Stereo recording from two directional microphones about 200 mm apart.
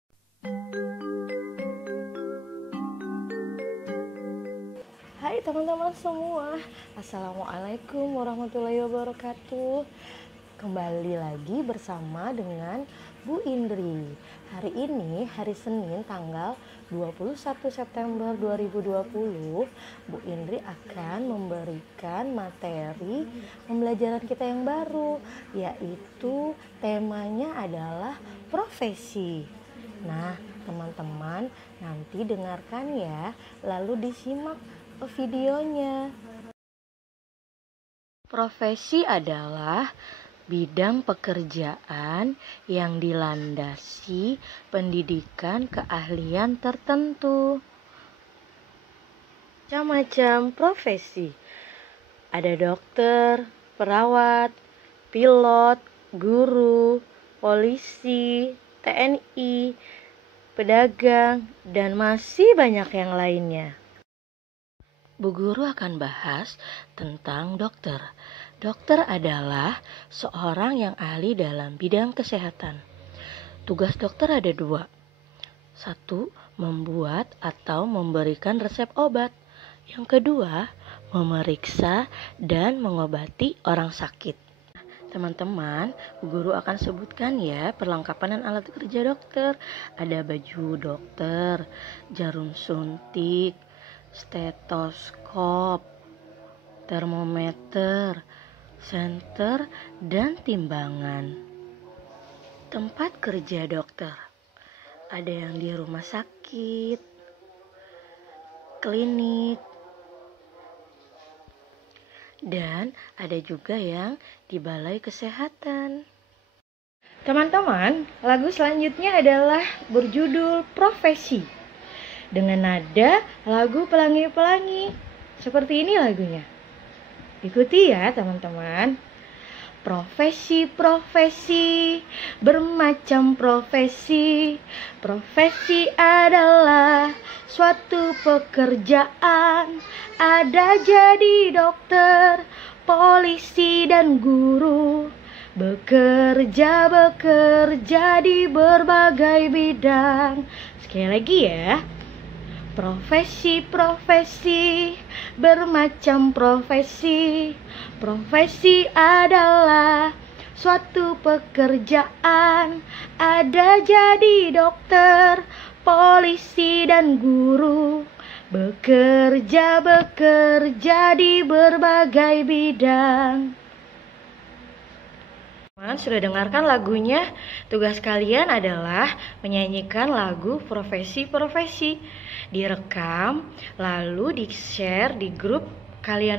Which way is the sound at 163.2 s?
5° left (ahead or behind).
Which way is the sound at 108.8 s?
15° right (ahead or behind).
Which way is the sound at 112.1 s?
15° right (ahead or behind).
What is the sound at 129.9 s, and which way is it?
Speech, 5° left (ahead or behind).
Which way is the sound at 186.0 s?
10° left (ahead or behind).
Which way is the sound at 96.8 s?
15° right (ahead or behind).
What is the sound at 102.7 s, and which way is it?
A woman's voice, 15° right (ahead or behind).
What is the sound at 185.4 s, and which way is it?
Child singing, 5° left (ahead or behind).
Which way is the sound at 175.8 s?
5° left (ahead or behind).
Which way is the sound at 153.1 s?
5° left (ahead or behind).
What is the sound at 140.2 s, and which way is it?
Female singing, 5° left (ahead or behind).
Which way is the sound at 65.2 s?
20° right (ahead or behind).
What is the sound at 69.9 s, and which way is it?
Speech, 20° right (ahead or behind).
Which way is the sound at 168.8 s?
5° left (ahead or behind).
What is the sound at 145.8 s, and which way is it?
Female singing, 5° left (ahead or behind).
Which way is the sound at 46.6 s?
15° right (ahead or behind).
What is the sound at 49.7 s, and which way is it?
Speech, 15° right (ahead or behind).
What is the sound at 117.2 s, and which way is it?
A woman's voice, 5° left (ahead or behind).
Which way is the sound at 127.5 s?
5° left (ahead or behind).